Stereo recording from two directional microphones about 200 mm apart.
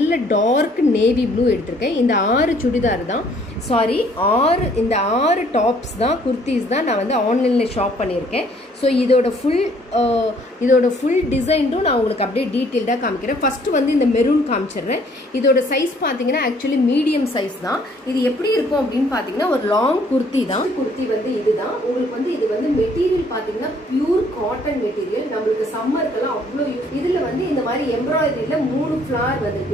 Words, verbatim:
நல்ல dark navy blue எடுத்திருக்கேன். இந்த ஆறு சுடிதார் தான் சாரி ஆறு இந்த ஆறு டாப்ஸ் தான் குர்த்திஸ் தான் நான் வந்து ஆன்லைனில் ஷாப் பண்ணியிருக்கேன். ஸோ இதோட ஃபுல் இதோட ஃபுல் டிசைனும் நான் உங்களுக்கு அப்படியே டீட்டெயில்டாக காமிக்கிறேன். ஃபஸ்ட்டு வந்து இந்த மெரூன் காமிச்சிடுறேன். இதோட சைஸ் பார்த்தீங்கன்னா ஆக்சுவலி மீடியம் சைஸ் தான். இது எப்படி இருக்கும் அப்படின்னு பார்த்தீங்கன்னா ஒரு லாங் குர்த்தி தான். குர்த்தி வந்து இதுதான். உங்களுக்கு வந்து இது வந்து மெட்டீரியல் பார்த்தீங்கன்னா பியூர் காட்டன் மெட்டீரியல். நம்மளுக்கு சம்மருக்கெல்லாம் அவ்வளோ இதில் வந்து இந்த மாதிரி எம்ப்ராய்டரியில் மூணு ஃப்ளார் வந்து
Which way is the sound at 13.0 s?
45° left (ahead or behind).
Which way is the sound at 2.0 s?
40° left (ahead or behind).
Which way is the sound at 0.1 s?
35° left (ahead or behind).